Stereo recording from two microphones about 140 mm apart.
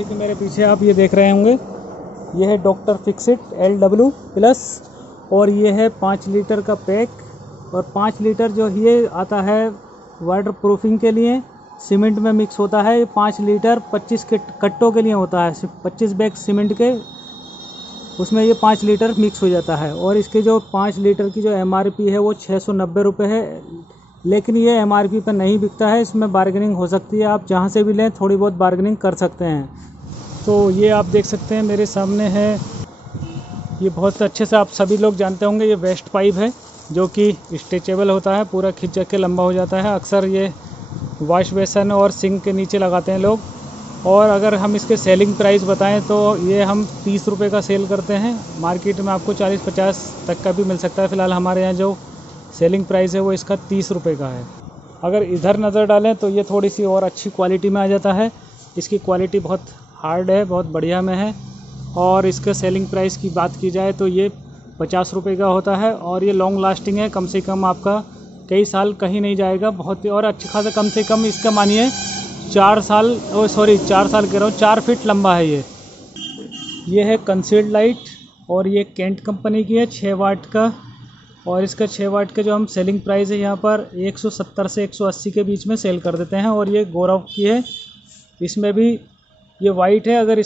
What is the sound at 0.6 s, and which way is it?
Speech, 90° left.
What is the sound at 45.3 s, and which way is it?
Speech, centre (ahead or behind).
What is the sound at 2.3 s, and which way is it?
Speech, 30° left (ahead or behind).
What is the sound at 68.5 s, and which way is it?
Speech, 10° left (ahead or behind).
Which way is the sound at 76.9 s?
5° left (ahead or behind).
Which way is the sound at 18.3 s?
10° left (ahead or behind).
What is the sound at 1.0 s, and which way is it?
Speech, 70° left (ahead or behind).